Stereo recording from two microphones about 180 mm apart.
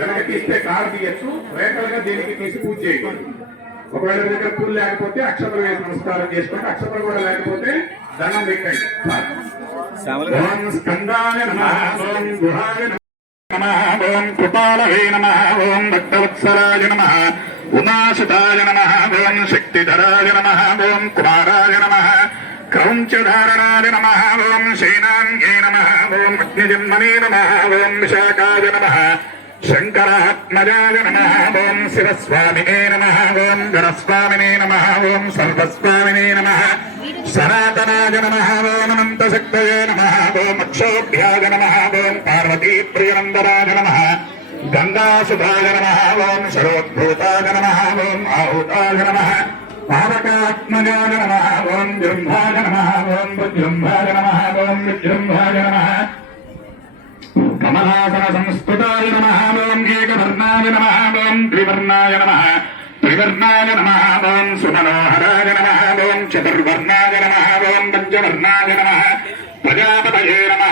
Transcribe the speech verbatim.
వెనకకి ఇస్తే కారు తీయచ్చు, రేఖలుగా దీనికి తీసి పూజ చేయకూడదు. ఒకవేళ మీ దగ్గర పూలు లేకపోతే అక్షతలు వేసి నమస్కారం చేసుకోండి. అక్షతలు కూడా లేకపోతే దండం పెట్టండి. స్కందాయ నమః, ఓం గుహాయ నమః, ఓం కృపాలవే నమః, ఓం భక్తవత్సలాయ నమః, ఉమాసుతాయ నమః, ఓం శక్తిధరాయ నమః, ఓం కుమారాయ నమః, క్రౌంచధారణాయ నమః, ఓం సేనాంగే నమః, ఓం అగ్నిజన్మనే నమః, ఓం విశాఖాయ నమః, శంకరాత్మజాయ నమః, ఓం శివస్వామినే నమః, ఓం గణస్వామినే నమః, ఓం సర్వస్వామినే నమః, సనాతనాయ నమః, ఓం అనంతశక్తయే నమః, ఓం అక్షోభ్యాయ నమః, ఓం పార్వతీప్రియనందనాయ నమః, గంగాసుధాయ నమః, ఓం సర్వోద్భూతాయ నమః, ఓం ఆహుతాయ నమః, పావకాత్మజాయ నమః, ఓం జృంభాయ నమః, ఓం విజృంభాయ నమః, ఓం విజృంభాయ నమః, కమలాసన సంస్థుతాయ నమః, ఓం ఏకవర్ణాయ నమః, ఓం ద్వివర్ణాయ నమః, త్రివర్ణాయ నమః, ఓం సుమనోహరాయ నమః, ఓం చతుర్వర్ణాయ నమః, ఓం పంచవర్ణాయ నమః, ప్రజాపతయే నమః.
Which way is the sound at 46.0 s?
40° left (ahead or behind).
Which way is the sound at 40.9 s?
60° left (ahead or behind).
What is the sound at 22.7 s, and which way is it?
Music, 80° left.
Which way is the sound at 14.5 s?
45° left (ahead or behind).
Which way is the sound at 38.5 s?
65° left (ahead or behind).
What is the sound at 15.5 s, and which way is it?
Speech, 60° left (ahead or behind).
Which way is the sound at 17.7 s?
90° left.